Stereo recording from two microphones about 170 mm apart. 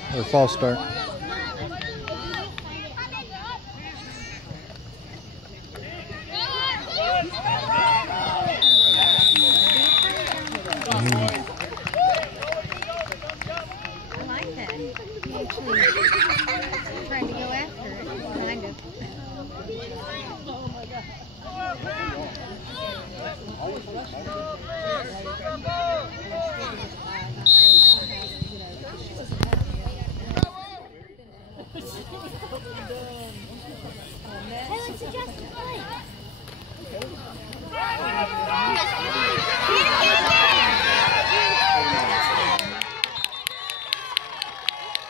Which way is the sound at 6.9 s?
30° left (ahead or behind).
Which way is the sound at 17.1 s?
55° right (ahead or behind).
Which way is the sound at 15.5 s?
50° right (ahead or behind).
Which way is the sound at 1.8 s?
Centre (ahead or behind).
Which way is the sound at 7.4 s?
55° left (ahead or behind).